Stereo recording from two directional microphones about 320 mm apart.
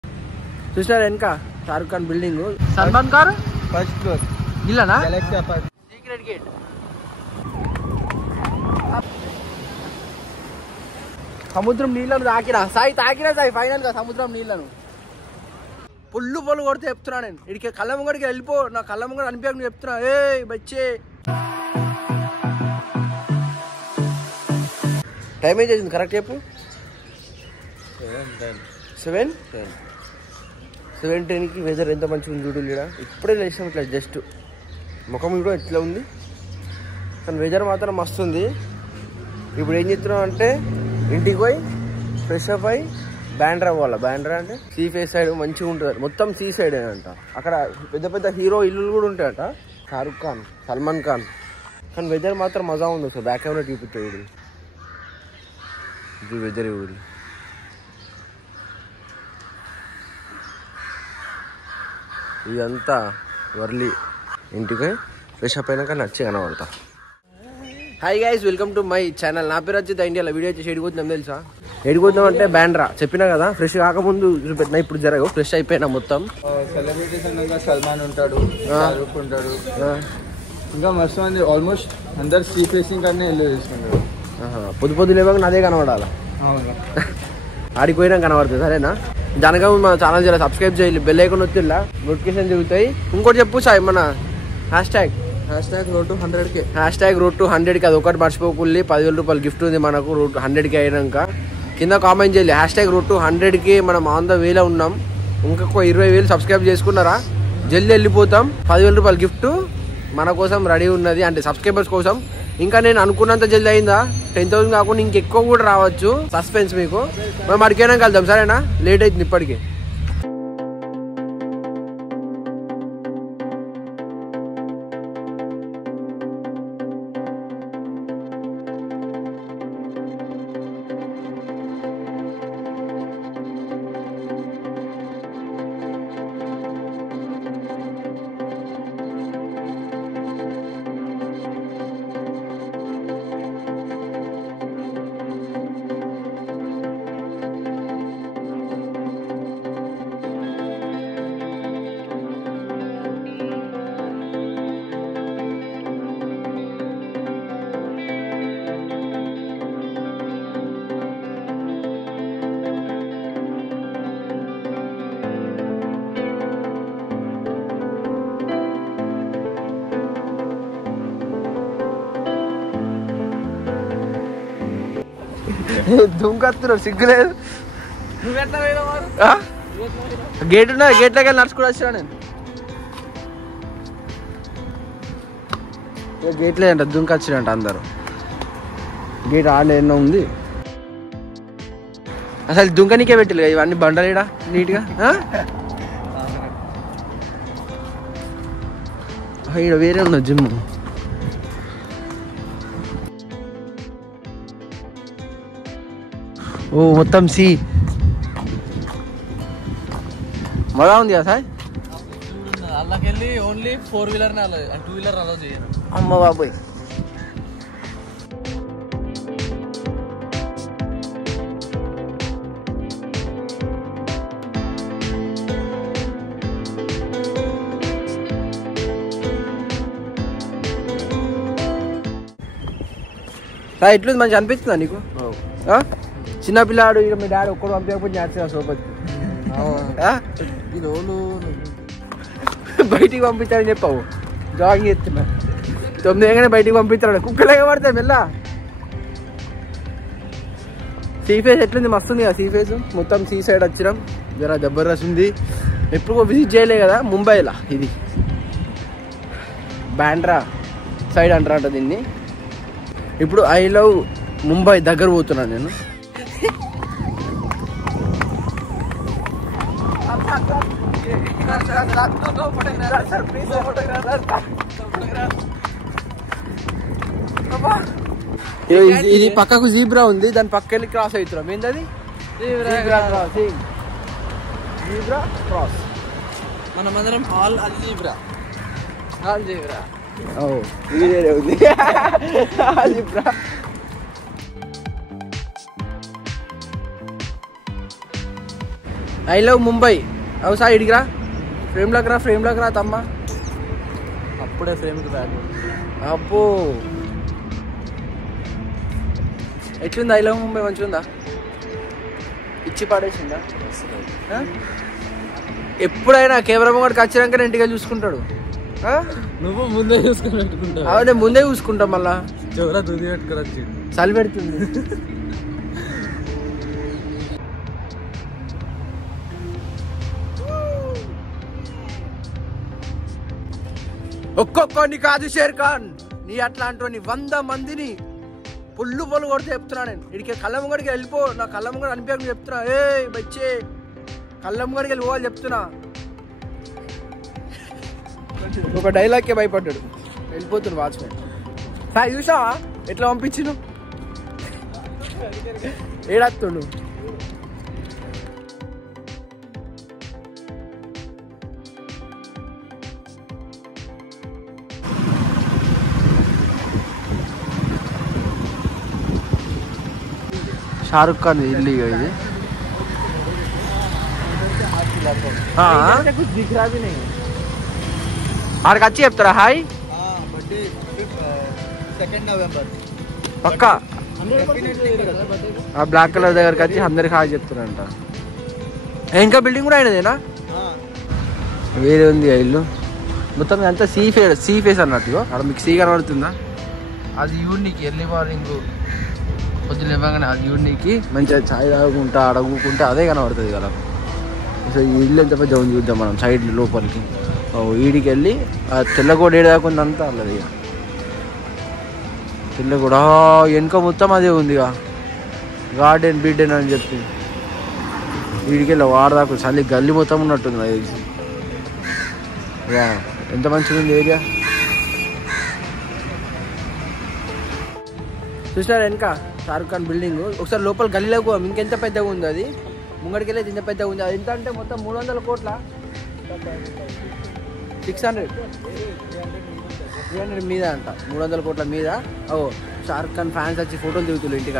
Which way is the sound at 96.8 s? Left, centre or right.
Centre.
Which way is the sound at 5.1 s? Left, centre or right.
Centre.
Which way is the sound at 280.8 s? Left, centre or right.
Centre.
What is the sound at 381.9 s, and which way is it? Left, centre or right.
Speech, left.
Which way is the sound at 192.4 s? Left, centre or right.
Centre.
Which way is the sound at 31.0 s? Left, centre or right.
Centre.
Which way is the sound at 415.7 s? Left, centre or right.
Centre.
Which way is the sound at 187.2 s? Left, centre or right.
Centre.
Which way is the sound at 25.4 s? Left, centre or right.
Centre.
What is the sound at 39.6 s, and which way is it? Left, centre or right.
A man's voice, centre.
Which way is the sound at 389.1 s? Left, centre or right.
Centre.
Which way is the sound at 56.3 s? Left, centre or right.
Centre.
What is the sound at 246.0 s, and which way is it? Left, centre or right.
Speech, centre.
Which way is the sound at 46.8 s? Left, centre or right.
Centre.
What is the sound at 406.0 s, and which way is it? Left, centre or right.
Speech, centre.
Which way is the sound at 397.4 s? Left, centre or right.
Centre.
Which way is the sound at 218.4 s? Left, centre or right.
Centre.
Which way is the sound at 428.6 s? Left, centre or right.
Centre.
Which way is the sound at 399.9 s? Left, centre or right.
Centre.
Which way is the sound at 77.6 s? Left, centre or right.
Centre.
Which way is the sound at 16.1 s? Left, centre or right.
Centre.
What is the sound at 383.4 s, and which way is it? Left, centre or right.
A man's voice, centre.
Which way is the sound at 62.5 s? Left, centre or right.
Centre.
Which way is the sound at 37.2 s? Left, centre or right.
Centre.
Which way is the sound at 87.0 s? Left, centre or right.
Centre.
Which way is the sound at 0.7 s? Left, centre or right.
Centre.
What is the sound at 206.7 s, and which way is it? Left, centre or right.
A man's voice, centre.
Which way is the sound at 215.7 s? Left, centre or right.
Centre.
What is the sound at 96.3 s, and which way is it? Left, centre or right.
Speech, centre.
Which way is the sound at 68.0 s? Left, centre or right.
Centre.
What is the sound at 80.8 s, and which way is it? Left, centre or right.
Speech, centre.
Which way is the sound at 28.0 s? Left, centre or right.
Left.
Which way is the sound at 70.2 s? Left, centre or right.
Centre.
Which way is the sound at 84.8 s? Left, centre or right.
Centre.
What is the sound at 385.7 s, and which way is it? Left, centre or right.
A man's voice, centre.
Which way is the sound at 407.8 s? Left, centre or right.
Centre.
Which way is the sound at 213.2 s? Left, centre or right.
Right.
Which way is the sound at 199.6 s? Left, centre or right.
Centre.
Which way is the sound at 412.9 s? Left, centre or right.
Centre.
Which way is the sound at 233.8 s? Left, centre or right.
Centre.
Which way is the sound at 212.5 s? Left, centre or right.
Right.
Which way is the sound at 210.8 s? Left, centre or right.
Centre.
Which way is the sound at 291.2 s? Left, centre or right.
Centre.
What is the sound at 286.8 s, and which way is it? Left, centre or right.
Speech, right.